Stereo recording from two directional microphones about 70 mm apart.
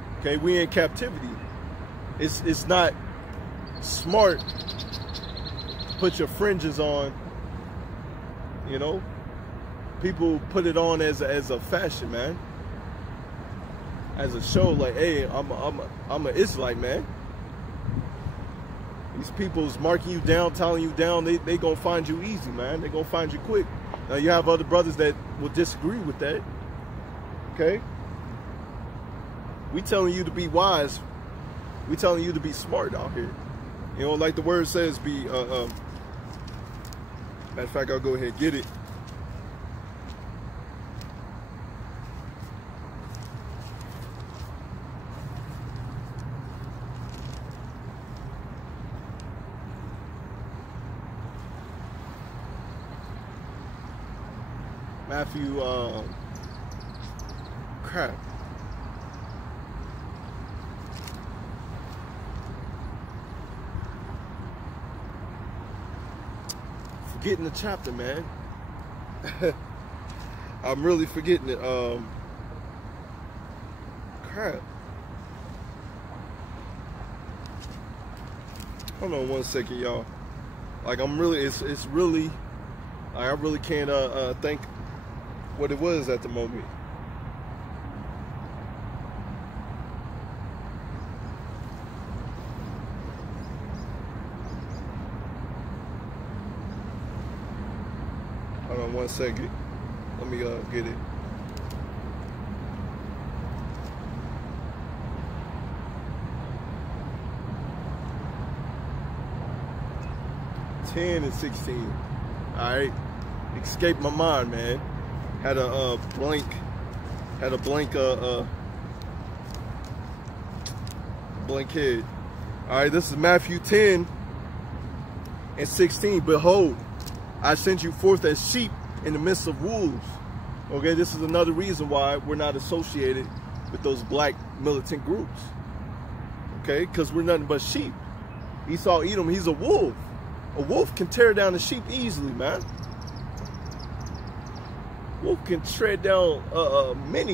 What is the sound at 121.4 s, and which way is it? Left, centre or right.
Speech, centre.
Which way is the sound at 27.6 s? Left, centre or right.
Right.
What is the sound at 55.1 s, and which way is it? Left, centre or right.
Speech, right.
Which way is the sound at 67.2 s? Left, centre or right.
Right.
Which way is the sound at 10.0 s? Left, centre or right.
Right.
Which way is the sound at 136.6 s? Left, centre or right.
Right.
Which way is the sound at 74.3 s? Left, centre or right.
Right.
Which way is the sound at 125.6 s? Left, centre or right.
Right.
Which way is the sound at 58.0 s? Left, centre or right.
Right.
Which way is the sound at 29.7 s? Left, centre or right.
Right.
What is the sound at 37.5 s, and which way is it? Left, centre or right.
Speech, right.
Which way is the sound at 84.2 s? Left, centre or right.
Right.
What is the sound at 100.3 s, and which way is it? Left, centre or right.
Speech, right.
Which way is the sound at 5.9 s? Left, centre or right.
Right.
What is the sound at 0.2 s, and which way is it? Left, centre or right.
Speech, right.